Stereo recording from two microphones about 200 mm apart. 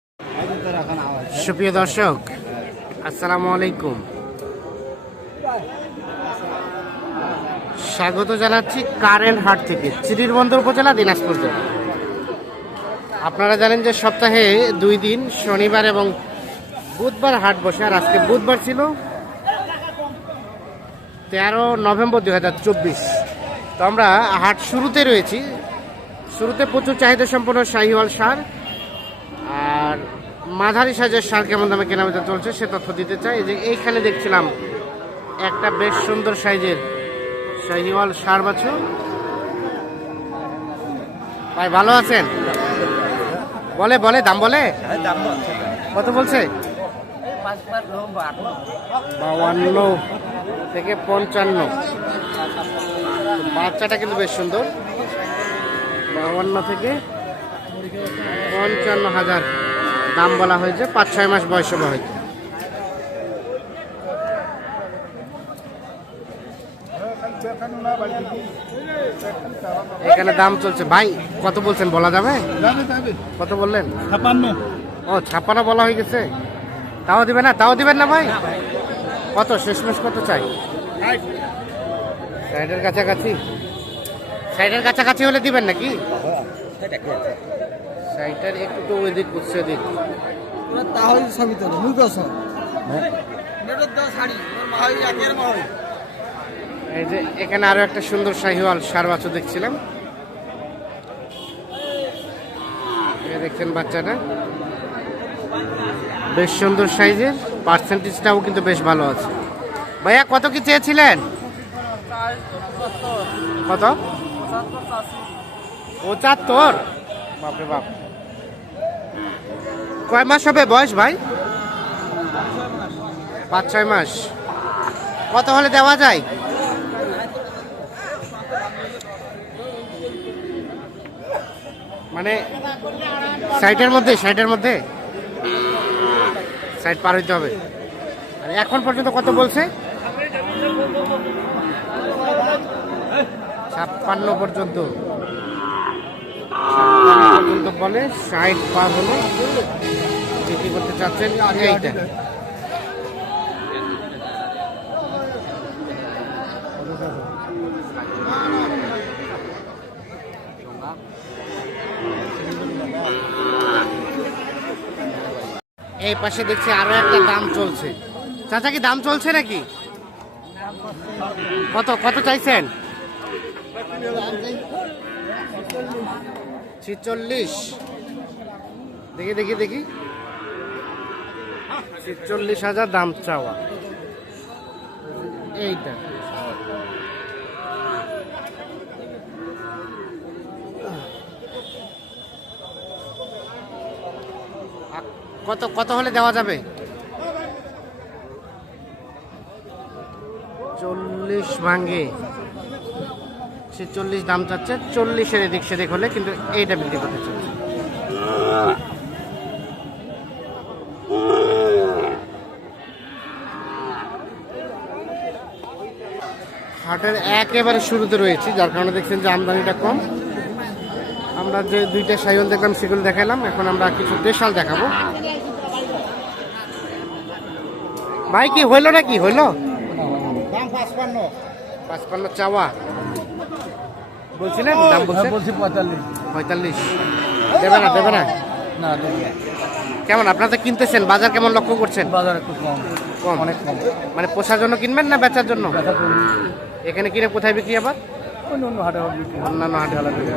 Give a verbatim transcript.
সুপ্রিয় দর্শক, আসসালামু আলাইকুম। স্বাগত জানাচ্ছি কারেন্ট হাট থেকে, চিরিরবন্দর উপজেলা, দিনাজপুর জেলা। আপনারা জানেন যে সপ্তাহে দুই দিন শনিবার এবং বুধবার হাট বসে, আর আজকে বুধবার ছিল তেরো নভেম্বর দুই হাজার চব্বিশ। তো আমরা হাট শুরুতে রয়েছি। শুরুতে প্রচুর চাহিদা সম্পন্ন শাহিওয়াল সার আর মাঝারি সাইজের সার কেমন দামে কেনাবেচা চলছে সে তথ্য দিতে চাই। যে এইখানে দেখছিলাম একটা বেশ সুন্দর সাইজের শাহিওয়াল সার বাছুর। ভাই ভালো আছেন? বলে বলে দাম বলে কত বলছে? বাউান্ন থেকে পঞ্চান্ন। বাচ্চাটা কিন্তু বেশ সুন্দর। বাউান্ন থেকে পঞ্চান্ন হাজার দাম বলা হয়েছে। পাঁচ ছয় মাস বয়স হবে হয়তো। এখানে দাম চলছে। ভাই কত বলছেন বলা যাবে? কত বললেন? ছাপান্ন। ও ছাপান্ন বলা হয়ে গেছে। তাও দিবেন না? তাও দিবেন না ভাই? কত শেষমেশ কত চাই? সাইডের কাছাকাছি। সাইডের কাছাকাছি হলে দিবেন নাকি? সাইডের একটু তো ওই দিক উৎস দিক তাহলে সবই তো মুখ আছে। এই যে এখানে আরো একটা সুন্দর শাহিওয়াল সার বাছুর দেখছিলাম। দেখছেন বাচ্চাটা বেশ সুন্দর সাইজের, পার্সেন্টেজটাও কিন্তু বেশ ভালো আছে। ভাইয়া কত কি চেয়েছিলেন? কত? পঁচাত্তর। বাপরে বাপ। কয় মাস হবে বয়স ভাই? পাঁচ ছয় মাস। কত হলে দেওয়া যায়? মানে সাইটের মধ্যে সাইটের মধ্যে সাইড পার হইতে হবে। আর এখন পর্যন্ত কত বলছে? ছাপ্পান্ন পর্যন্ত পর্যন্ত বলে। ষাট পার হলে বিক্রি করতে চাচ্ছেন এইটা। এই পাশে দেখছি আরো একটা দাম চলছে। চাচা কি দাম চলছে নাকি? কত কত চাইছেন? ছিচল্লিশ। দেখি দেখি দেখি ছিচল্লিশ হাজার দাম চাওয়া। এইটা কত কত হলে দেওয়া যাবে? চল্লিশ ভাঙ্গে ছেচল্লিশ দাম চাচ্ছে। চল্লিশের এদিক সেদিক হলে কিন্তু এইটা বিক্রি করতে চাচ্ছে। হাটের একেবারে শুরুতে রয়েছি, যার কারণে দেখছেন যে আমদানিটা কম। আমরা যে দুইটা শাহিওয়াল দেখলাম সেগুলো দেখালাম। এখন আমরা কিছু দেশাল দেখাবো। ভাই কি হইলো নাকি? হইলো পাঁচপান্ন চাওয়া বলছিলেন? দাম বলছি পঁয়তাল্লিশ। পঁয়তাল্লিশ দেবে না? দেবে না? কেমন আপনারা তো কিনতেছেন, বাজার কেমন লক্ষ্য করছেন? বাজার একটু কম। কম অনেক কম। মানে পোষার জন্য কিনবেন না বেচার জন্য? এখানে কিনে কোথায় বিক্রি আবার? অন্য হাটে। অন্যান্য হাটে।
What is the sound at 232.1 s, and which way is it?
Speech, centre (ahead or behind).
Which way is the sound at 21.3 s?
5° right (ahead or behind).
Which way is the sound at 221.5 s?
10° left (ahead or behind).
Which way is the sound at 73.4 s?
10° left (ahead or behind).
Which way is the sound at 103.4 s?
Centre (ahead or behind).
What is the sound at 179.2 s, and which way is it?
Speech, 5° left (ahead or behind).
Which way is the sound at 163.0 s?
35° left (ahead or behind).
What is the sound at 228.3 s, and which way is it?
Speech, 5° left (ahead or behind).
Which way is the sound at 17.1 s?
10° right (ahead or behind).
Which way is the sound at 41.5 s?
Centre (ahead or behind).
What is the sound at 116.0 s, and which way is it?
Speech, 10° left (ahead or behind).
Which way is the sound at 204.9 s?
5° right (ahead or behind).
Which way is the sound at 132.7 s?
35° left (ahead or behind).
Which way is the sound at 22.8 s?
15° right (ahead or behind).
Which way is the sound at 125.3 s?
5° right (ahead or behind).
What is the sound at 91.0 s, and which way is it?
Speech, 55° left (ahead or behind).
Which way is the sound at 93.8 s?
55° left (ahead or behind).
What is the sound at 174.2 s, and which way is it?
Speech, 25° right (ahead or behind).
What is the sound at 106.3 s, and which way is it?
A man's voice, 5° right (ahead or behind).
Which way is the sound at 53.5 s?
5° left (ahead or behind).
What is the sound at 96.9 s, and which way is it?
A man's voice, 5° right (ahead or behind).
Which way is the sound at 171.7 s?
Centre (ahead or behind).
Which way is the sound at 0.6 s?
45° right (ahead or behind).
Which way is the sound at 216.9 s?
15° left (ahead or behind).